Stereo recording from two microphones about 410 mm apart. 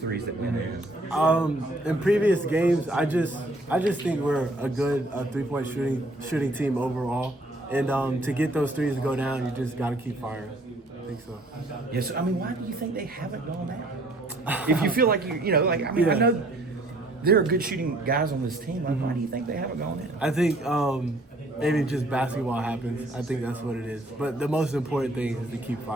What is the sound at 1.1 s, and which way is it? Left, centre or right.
Speech, centre.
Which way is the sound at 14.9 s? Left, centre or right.
Right.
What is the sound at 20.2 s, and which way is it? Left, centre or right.
A man's voice, centre.